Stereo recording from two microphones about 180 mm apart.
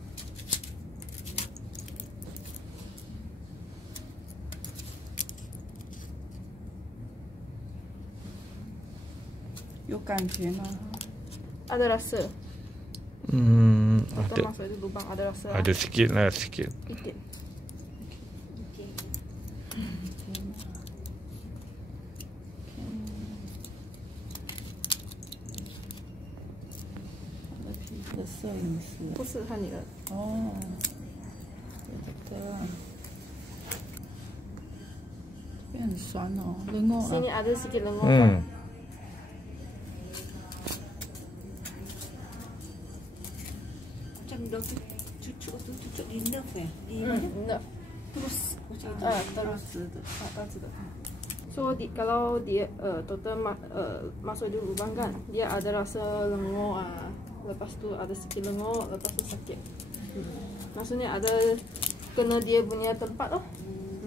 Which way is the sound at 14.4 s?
20° left (ahead or behind).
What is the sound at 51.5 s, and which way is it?
A woman's voice, 10° left (ahead or behind).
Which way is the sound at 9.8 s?
10° right (ahead or behind).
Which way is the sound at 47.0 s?
25° left (ahead or behind).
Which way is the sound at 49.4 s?
20° left (ahead or behind).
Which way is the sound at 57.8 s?
30° left (ahead or behind).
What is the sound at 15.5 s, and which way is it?
Speech, 5° right (ahead or behind).